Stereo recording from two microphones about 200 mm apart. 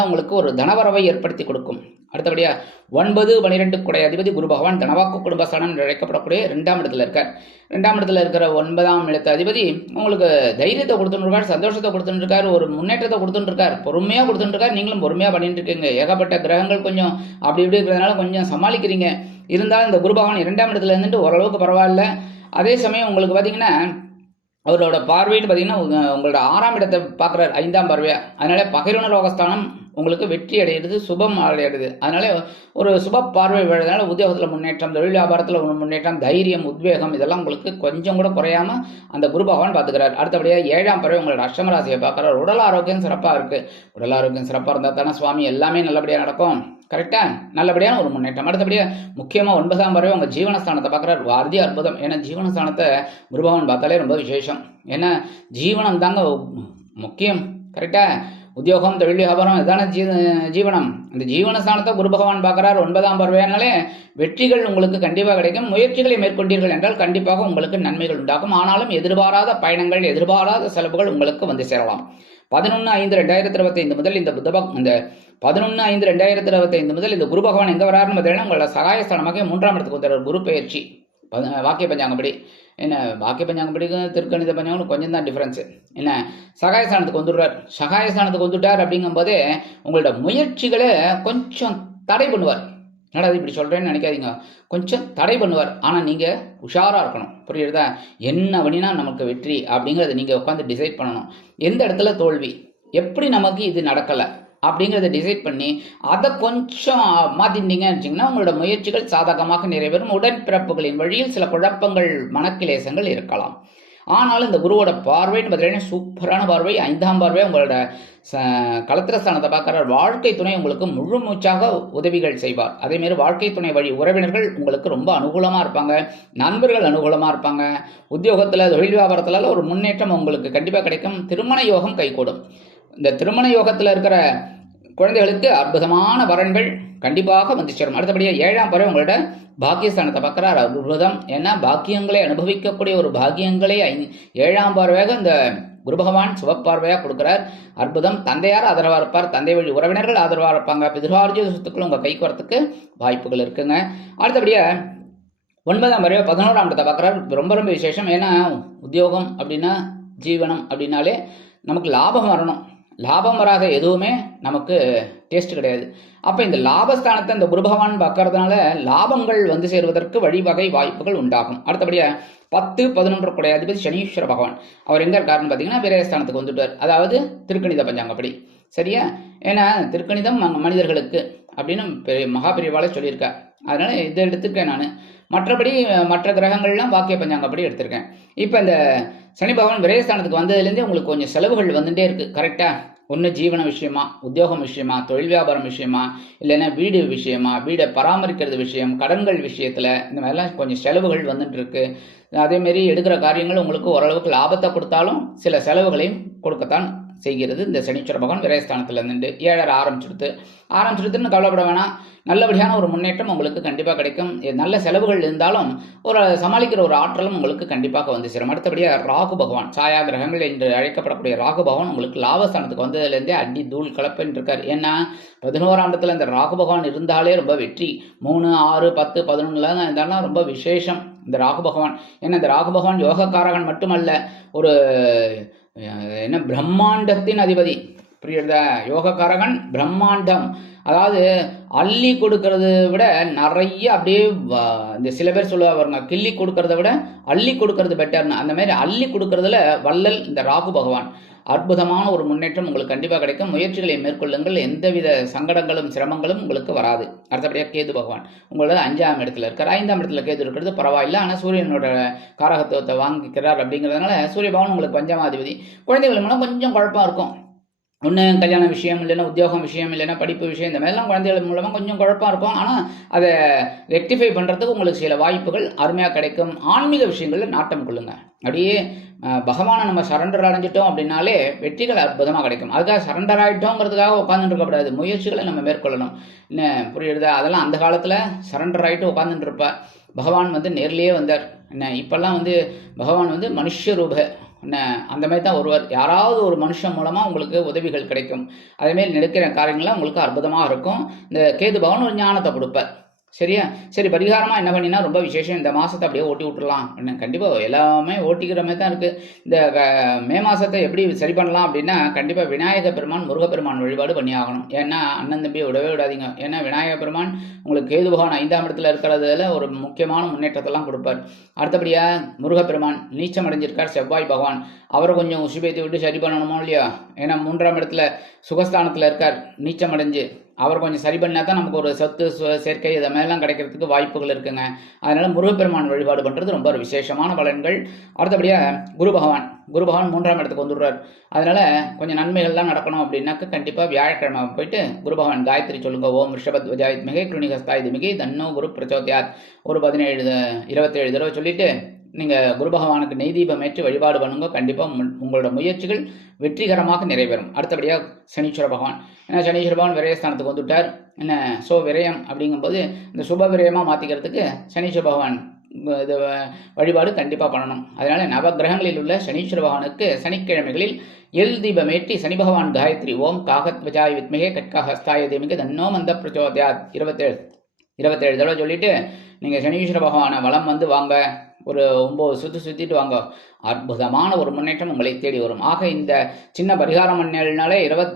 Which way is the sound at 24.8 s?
35° left (ahead or behind).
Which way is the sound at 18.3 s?
40° left (ahead or behind).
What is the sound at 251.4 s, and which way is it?
Speech, 30° left (ahead or behind).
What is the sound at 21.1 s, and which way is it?
Speech, 30° left (ahead or behind).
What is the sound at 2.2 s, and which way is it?
Speech, 45° left (ahead or behind).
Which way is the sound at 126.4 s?
45° left (ahead or behind).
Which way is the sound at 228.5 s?
30° left (ahead or behind).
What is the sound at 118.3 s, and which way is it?
Speech, 45° left (ahead or behind).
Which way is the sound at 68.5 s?
30° left (ahead or behind).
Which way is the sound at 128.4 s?
50° left (ahead or behind).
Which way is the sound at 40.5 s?
40° left (ahead or behind).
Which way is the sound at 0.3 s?
40° left (ahead or behind).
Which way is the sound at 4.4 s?
30° left (ahead or behind).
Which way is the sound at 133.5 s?
45° left (ahead or behind).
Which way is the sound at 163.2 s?
25° left (ahead or behind).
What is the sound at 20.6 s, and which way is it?
Speech, 45° left (ahead or behind).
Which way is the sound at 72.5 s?
45° left (ahead or behind).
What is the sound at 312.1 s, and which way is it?
Speech, 35° left (ahead or behind).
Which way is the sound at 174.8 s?
45° left (ahead or behind).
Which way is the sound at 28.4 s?
40° left (ahead or behind).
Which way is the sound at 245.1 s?
30° left (ahead or behind).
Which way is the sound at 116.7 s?
40° left (ahead or behind).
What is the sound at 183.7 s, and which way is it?
Speech, 35° left (ahead or behind).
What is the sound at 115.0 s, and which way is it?
Speech, 45° left (ahead or behind).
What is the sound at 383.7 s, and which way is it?
Speech, 30° left (ahead or behind).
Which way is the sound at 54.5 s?
30° left (ahead or behind).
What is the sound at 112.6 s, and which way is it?
Speech, 45° left (ahead or behind).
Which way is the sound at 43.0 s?
30° left (ahead or behind).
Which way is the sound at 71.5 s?
30° left (ahead or behind).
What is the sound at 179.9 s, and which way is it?
Speech, 35° left (ahead or behind).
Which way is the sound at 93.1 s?
40° left (ahead or behind).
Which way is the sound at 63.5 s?
40° left (ahead or behind).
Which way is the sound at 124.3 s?
30° left (ahead or behind).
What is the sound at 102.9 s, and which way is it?
Speech, 30° left (ahead or behind).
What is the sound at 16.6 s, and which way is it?
Speech, 25° left (ahead or behind).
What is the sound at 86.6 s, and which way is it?
A man's voice, 35° left (ahead or behind).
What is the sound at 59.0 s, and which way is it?
Speech, 25° left (ahead or behind).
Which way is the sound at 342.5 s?
30° left (ahead or behind).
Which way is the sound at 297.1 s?
25° left (ahead or behind).